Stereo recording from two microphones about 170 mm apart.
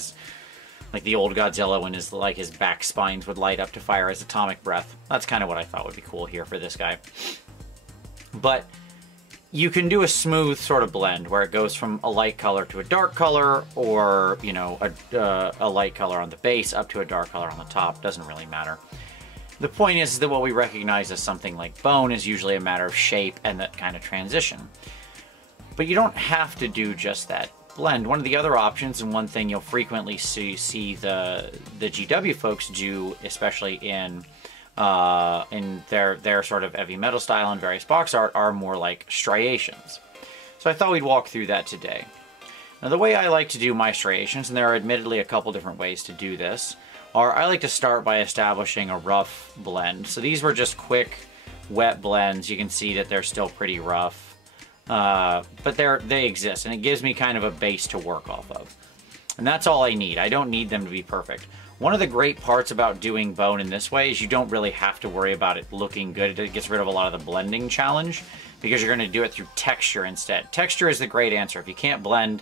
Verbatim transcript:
like the old Godzilla when his like his back spines would light up to fire his atomic breath. That's kind of what I thought would be cool here for this guy. But you can do a smooth sort of blend where it goes from a light color to a dark color, or, you know, a, uh, a light color on the base up to a dark color on the top. Doesn't really matter. The point is that what we recognize as something like bone is usually a matter of shape and that kind of transition. But you don't have to do just that blend. One of the other options, and one thing you'll frequently see, see the the G W folks do, especially in uh, in their their sort of heavy metal style and various box art, are more like striations. So I thought we'd walk through that today. Now the way I like to do my striations, and there are admittedly a couple different ways to do this, are I like to start by establishing a rough blend. So these were just quick, wet blends. You can see that they're still pretty rough, uh, but they're they exist, and it gives me kind of a base to work off of. And that's all I need. I don't need them to be perfect. One of the great parts about doing bone in this way is you don't really have to worry about it looking good. It gets rid of a lot of the blending challenge because you're going to do it through texture instead. Texture is the great answer. If you can't blend,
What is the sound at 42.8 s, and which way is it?
Speech, 20° right (ahead or behind).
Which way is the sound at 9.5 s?
20° right (ahead or behind).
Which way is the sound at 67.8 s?
30° right (ahead or behind).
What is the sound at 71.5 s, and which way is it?
Speech, 30° right (ahead or behind).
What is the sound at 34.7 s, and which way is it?
Speech, 25° right (ahead or behind).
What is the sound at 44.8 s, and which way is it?
Speech, 35° right (ahead or behind).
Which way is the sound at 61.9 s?
40° right (ahead or behind).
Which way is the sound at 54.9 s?
30° right (ahead or behind).